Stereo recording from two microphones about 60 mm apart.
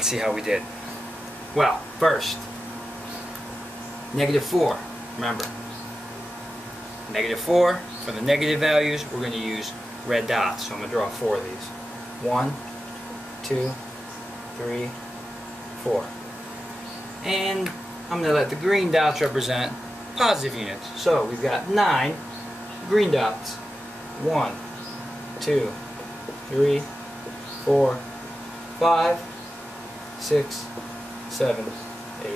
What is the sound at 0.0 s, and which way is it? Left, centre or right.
Speech, centre.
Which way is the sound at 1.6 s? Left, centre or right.
Centre.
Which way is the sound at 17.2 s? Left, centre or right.
Centre.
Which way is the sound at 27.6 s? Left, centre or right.
Centre.